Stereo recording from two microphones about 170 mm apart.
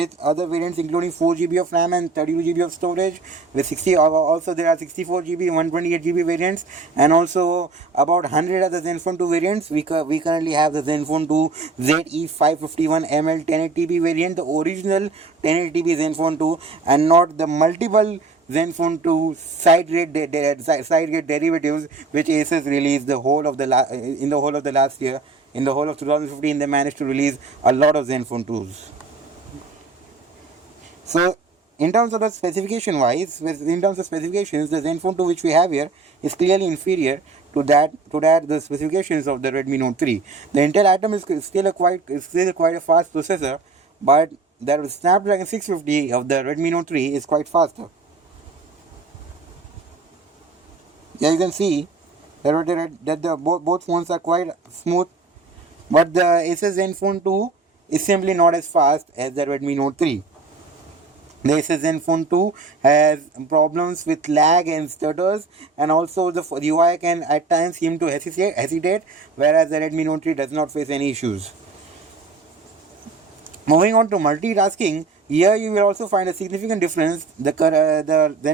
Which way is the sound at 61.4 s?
45° right (ahead or behind).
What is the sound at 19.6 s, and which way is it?
Speech, 40° right (ahead or behind).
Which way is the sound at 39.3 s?
50° right (ahead or behind).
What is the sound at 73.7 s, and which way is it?
Speech, 55° right (ahead or behind).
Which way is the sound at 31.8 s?
45° right (ahead or behind).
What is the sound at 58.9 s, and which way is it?
Speech, 35° right (ahead or behind).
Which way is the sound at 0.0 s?
35° right (ahead or behind).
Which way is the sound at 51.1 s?
40° right (ahead or behind).